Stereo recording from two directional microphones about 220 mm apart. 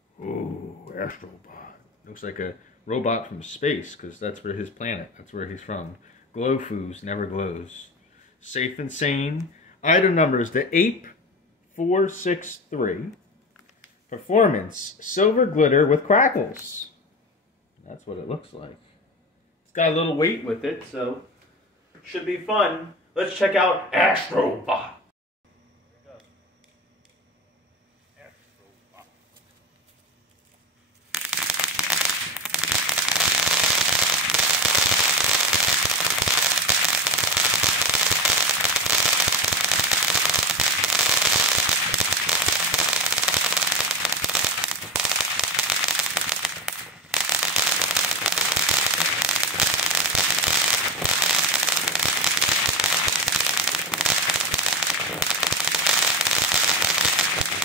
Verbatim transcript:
Ooh, Astrobot. Looks like a robot from space, because that's where his planet, that's where he's from. Glowfoos, never glows. Safe and Sane. Item number is the Ape four six three. Performance, silver glitter with crackles. That's what it looks like. It's got a little weight with it, so should be fun. Let's check out Astrobot.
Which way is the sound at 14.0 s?
35° left (ahead or behind).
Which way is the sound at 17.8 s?
30° left (ahead or behind).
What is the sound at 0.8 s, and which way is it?
Speech, 40° left (ahead or behind).